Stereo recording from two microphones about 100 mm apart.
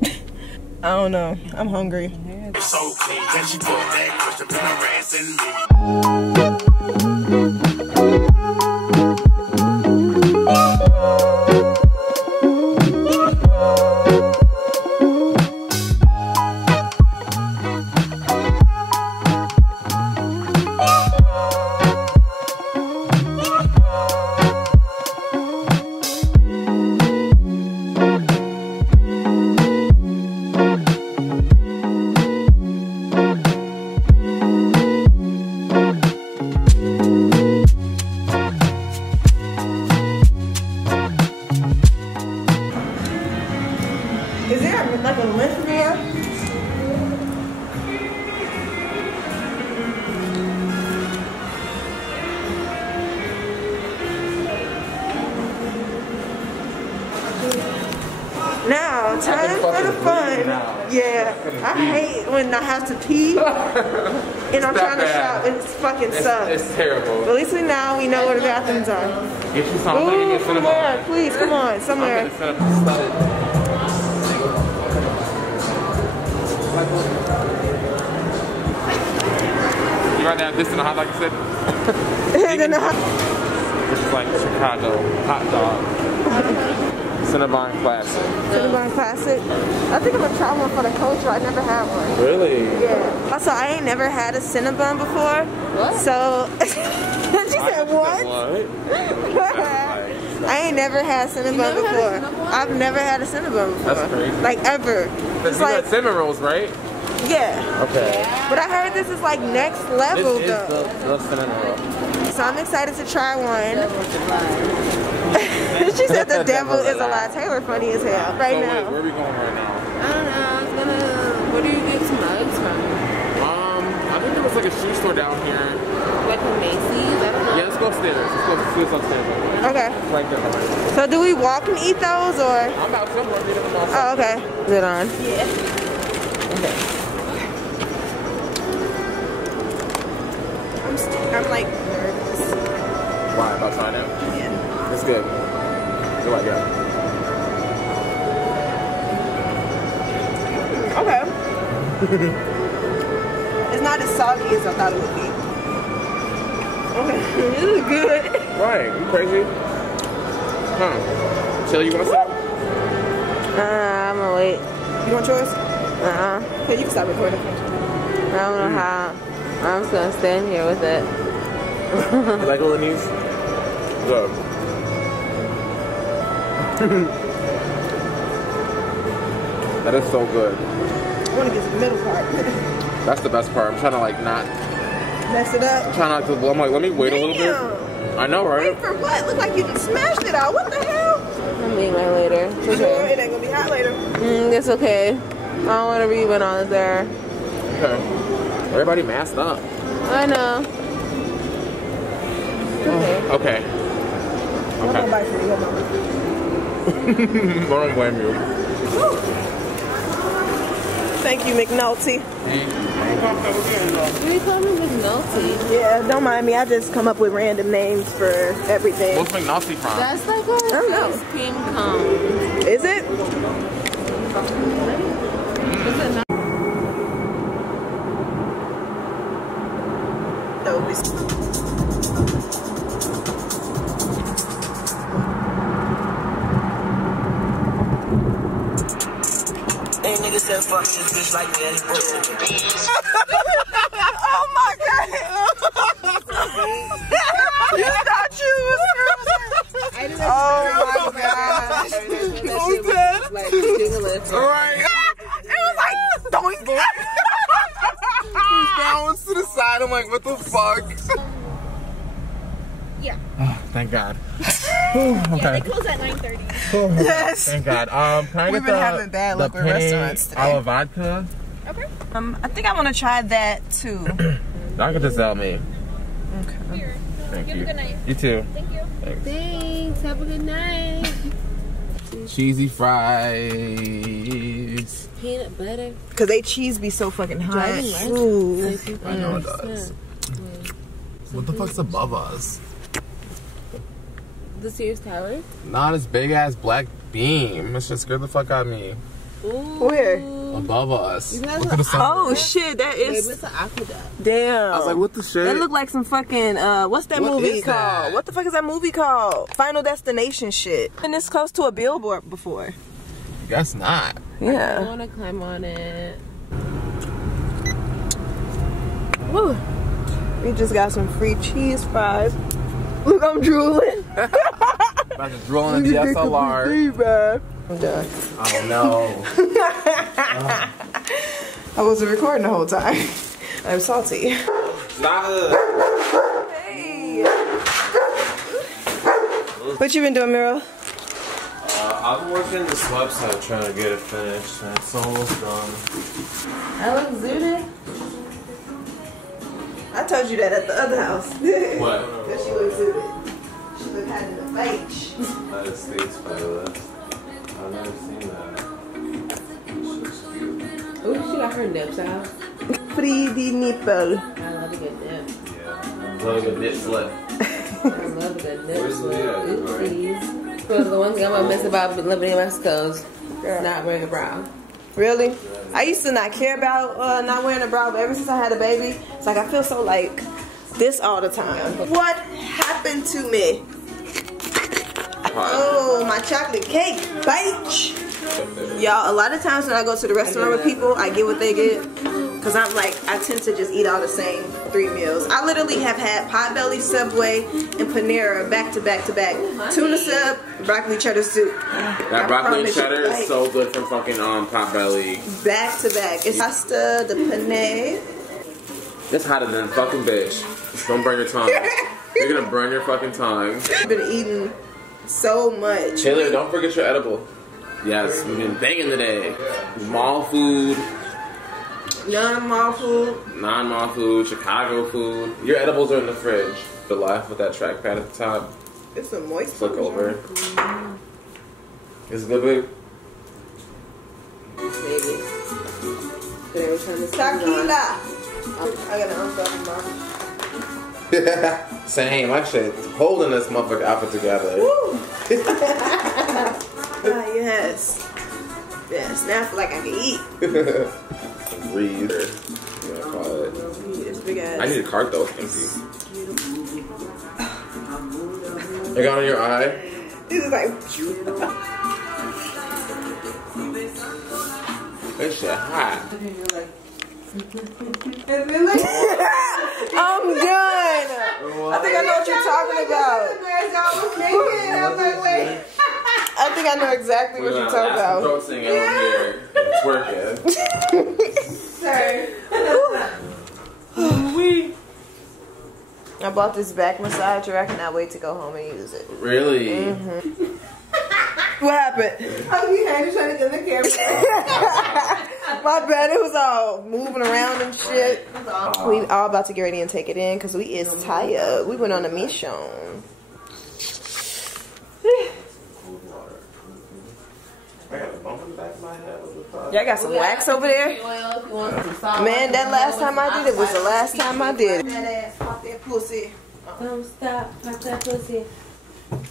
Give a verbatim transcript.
I don't know. I'm hungry. So clean, then she put that question in her ass and me. Like a lift there? Now, time for the fun. Yeah, I hate when I have to pee and I'm trying to shop. It fucking sucks. It's, it's terrible. But at least we now we know where the bathrooms are. Get you something. Ooh, somewhere, please, come on, somewhere. You right now, this in the hot, like I said. This is like Chicago hot dog. Cinnabon Classic. Cinnabon Classic. I think I'm gonna try one for the culture. I never had one. Really? Yeah. Also, I ain't never had a Cinnabon before. What? So she said what? What? I ain't never had Cinnabon never before. Had Cinnabon? I've never had a Cinnabon before. That's crazy. Like ever. It's you like cinnamon rolls, right? Yeah. Okay. Yeah. But I heard this is like next level this though. This is the, the cinnamon roll. So I'm excited to try one. She said the devil is a lie. Taylor funny as hell right so now. Wait, where are we going right now? I don't know. I was gonna. Where do you get some nuggets from? Um, I think there was like a shoe store down here. Like a Macy's? I don't know. Yeah, let's go upstairs. Let's go upstairs. Okay. Right there. So do we walk and eat those or? I'm out somewhere. Oh, okay. Is it on? Yeah. Okay. I'm, I'm like nervous. Why? About trying it? Yeah. It's good. Go like that. Okay. It's not as soggy as I thought it would be. Okay. This is good. Right. You crazy? Huh. Chili, you want to stop? Uh, I'm gonna wait. You want yours? Uh-uh. Okay, you can stop recording. I don't know mm. how. I'm just gonna stand here with it. You like little knees? Go. That is so good. I want to get to the middle part. That's the best part. I'm trying to like not mess it up. I'm trying not to. I'm like, let me wait Damn. a little bit. I know, right? Wait for what? Look like you just smashed it out. What the hell? I'll eat mine later. It's okay. Sure, it ain't gonna be hot later. Mm, it's okay. I don't want to read when I was there. Okay. Everybody masked up. I know. Okay. Okay. I'm okay. gonna bite for you. I don't blame you. Woo. Thank you, McNulty. You call me McNulty? Yeah, don't mind me. I just come up with random names for everything. What's McNulty from? That's like a ice cream cone. Is it? Is it not? No, it's niggas said fuck this bitch like that. Oh my god! You thought you was cruising? Oh my gosh! Who's that? Like right? It was like doink. We bounced to the side. I'm like, what the fuck? Yeah. Oh, thank God. Okay. Yeah, they close at nine thirty. Oh, yes. Thank God. Um, can I We've get been the, having bad luck with restaurants today. Our vodka? Okay. Um, I think I want to try that too. I can just tell me. Okay. Here. Thank you. Have a good night. You too. Thank you. Thanks. Thanks. Have a good night. Cheesy fries. Peanut butter. Cause they cheese be so fucking hot. Ooh. I know it does. What the fuck's above us? The Sears Tower? Not this big ass black beam. It just scared the fuck out of me. Ooh. Where? Above us. Look at the sun. Oh shit, that is. Babe, it's an aqueduct. Damn. I was like, what the shit? That look like some fucking. Uh, what's that what movie called? That? What the fuck is that movie called? Final Destination shit. Been this close to a billboard before? I guess not. Yeah. I want to climb on it. Woo. We just got some free cheese fries. Look, I'm drooling. About to drool on the D S L R. I'm done. Oh no. uh. I wasn't recording the whole time. I'm salty. Not a... Hey. What you been doing, Miro? Uh, I've been working this website trying to get it finished, and it's almost done. Alex Zudin? I told you that at the other house. What? Because she looks Zudin. She been having a beach. United States playlist. I've never seen that. Oh, she got her nips out. Pretty nipple. I love a good nip. Yeah. Love a good nip slip. I love a good nip slip. Oopsies. So the one thing I'm gonna miss about living in Mexico is not wearing a bra. Really? I used to not care about uh, not wearing a bra, but ever since I had a baby, it's like I feel so like this all the time. What happened to me? Oh, my chocolate cake, bitch. Y'all, a lot of times when I go to the restaurant with people, I get what they get. Because I'm like, I tend to just eat all the same three meals. I literally have had Potbelly, Subway, and Panera back to back to back. Tuna sub, broccoli cheddar soup. That broccoli and cheddar is so good from fucking um, Potbelly. Back to back. It's pasta, the penne. It's hotter than fucking bitch. Just don't burn your tongue. You're gonna burn your fucking tongue. I've been eating so much. Taylor, don't forget your edible. Yes, we've been banging today. Mall food. Non-mall food. Non-mall food, Chicago food. Your edibles are in the fridge. The laugh with that trackpad at the top. It's a moist Look over. Mm-hmm. Is it good, babe? Maybe. Today we're trying to Tequila. I got an unfucking mom. Same, my shit. Holding this motherfucker outfit together. Woo! Ah, yes. Yes, now I feel like I can eat. Breathe. You know, call it. It's big ass. I need a cart though. Empty. It got on your eye? This is like. This shit hot. I'm done. I think I know what you're talking about. I think I know exactly what you're talking about. Throat singing over here. Twerking. Sorry. I bought this back massager. I cannot wait to go home and use it. Really? Mm-hmm. What happened? I was behind trying to get the camera. My bad. It was all moving around and shit. Awesome. We all about to get ready and take it in because we is tired. We went on a mission. I got a bump in the back of my head. Yeah, I got some wax over there. Man, that last time I did it was the last time I did it. That ass, pop that pussy. Don't stop, pop that pussy.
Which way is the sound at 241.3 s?
55° right (ahead or behind).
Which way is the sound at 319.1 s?
15° right (ahead or behind).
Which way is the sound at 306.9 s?
60° left (ahead or behind).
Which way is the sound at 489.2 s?
15° left (ahead or behind).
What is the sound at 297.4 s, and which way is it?
A man's voice, 30° left (ahead or behind).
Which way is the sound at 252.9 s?
15° right (ahead or behind).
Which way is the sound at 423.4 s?
15° left (ahead or behind).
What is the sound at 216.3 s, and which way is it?
Speech, 5° right (ahead or behind).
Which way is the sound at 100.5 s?
Centre (ahead or behind).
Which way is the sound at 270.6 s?
20° right (ahead or behind).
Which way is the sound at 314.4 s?
30° left (ahead or behind).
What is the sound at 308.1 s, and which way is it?
Speech, 20° left (ahead or behind).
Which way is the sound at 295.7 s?
65° left (ahead or behind).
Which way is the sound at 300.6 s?
60° left (ahead or behind).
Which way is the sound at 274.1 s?
25° right (ahead or behind).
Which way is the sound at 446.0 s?
15° left (ahead or behind).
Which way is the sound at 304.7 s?
30° left (ahead or behind).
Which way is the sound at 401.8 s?
20° left (ahead or behind).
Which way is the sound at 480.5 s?
15° right (ahead or behind).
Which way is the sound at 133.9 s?
5° right (ahead or behind).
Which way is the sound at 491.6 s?
15° right (ahead or behind).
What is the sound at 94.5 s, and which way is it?
A woman's voice, centre (ahead or behind).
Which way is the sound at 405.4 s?
5° right (ahead or behind).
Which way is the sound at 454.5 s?
15° left (ahead or behind).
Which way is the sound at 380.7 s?
30° right (ahead or behind).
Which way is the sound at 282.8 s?
60° right (ahead or behind).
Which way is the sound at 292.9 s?
Centre (ahead or behind).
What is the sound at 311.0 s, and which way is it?
Speech, 50° left (ahead or behind).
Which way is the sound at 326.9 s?
Centre (ahead or behind).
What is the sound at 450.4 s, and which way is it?
Speech, 5° left (ahead or behind).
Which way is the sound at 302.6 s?
5° right (ahead or behind).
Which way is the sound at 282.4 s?
45° right (ahead or behind).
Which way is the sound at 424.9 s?
10° left (ahead or behind).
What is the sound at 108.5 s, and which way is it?
A woman's voice, centre (ahead or behind).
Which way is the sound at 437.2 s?
15° right (ahead or behind).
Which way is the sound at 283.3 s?
50° right (ahead or behind).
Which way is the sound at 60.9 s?
10° right (ahead or behind).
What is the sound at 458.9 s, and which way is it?
Speech, 5° left (ahead or behind).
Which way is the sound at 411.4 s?
5° right (ahead or behind).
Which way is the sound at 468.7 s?
30° right (ahead or behind).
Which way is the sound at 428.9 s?
15° right (ahead or behind).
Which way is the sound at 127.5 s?
40° right (ahead or behind).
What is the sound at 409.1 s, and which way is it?
Speech, 35° left (ahead or behind).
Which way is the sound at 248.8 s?
20° right (ahead or behind).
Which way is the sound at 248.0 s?
10° left (ahead or behind).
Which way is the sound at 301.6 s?
30° left (ahead or behind).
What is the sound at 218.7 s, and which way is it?
Speech, centre (ahead or behind).